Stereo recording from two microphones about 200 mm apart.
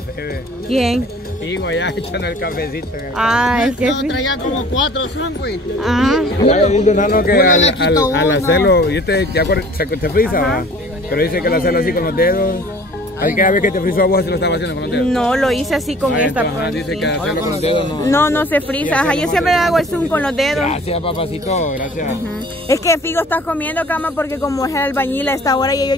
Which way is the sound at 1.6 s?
65° left (ahead or behind).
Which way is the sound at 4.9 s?
55° left (ahead or behind).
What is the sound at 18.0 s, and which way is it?
Speech, 10° left (ahead or behind).